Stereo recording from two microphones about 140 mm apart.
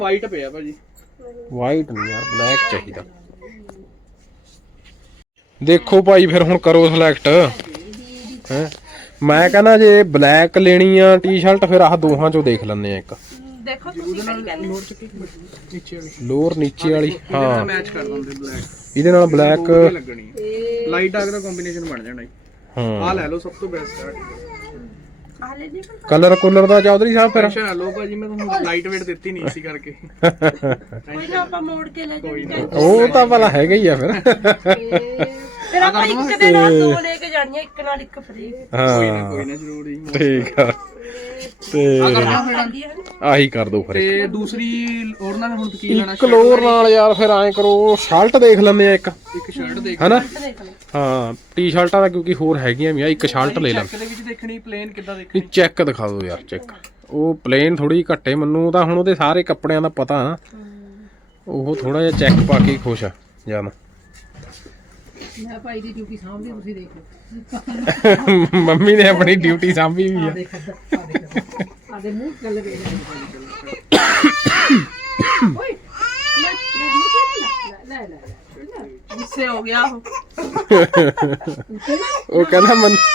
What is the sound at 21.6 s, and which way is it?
Speech, 5° right (ahead or behind).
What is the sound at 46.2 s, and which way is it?
Speech, 15° left (ahead or behind).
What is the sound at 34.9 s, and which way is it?
A man's voice, 5° left (ahead or behind).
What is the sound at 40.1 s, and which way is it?
Speech, 10° right (ahead or behind).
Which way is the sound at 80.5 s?
30° right (ahead or behind).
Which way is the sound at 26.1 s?
20° right (ahead or behind).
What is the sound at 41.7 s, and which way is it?
Speech, 5° right (ahead or behind).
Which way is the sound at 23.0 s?
Centre (ahead or behind).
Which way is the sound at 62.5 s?
5° right (ahead or behind).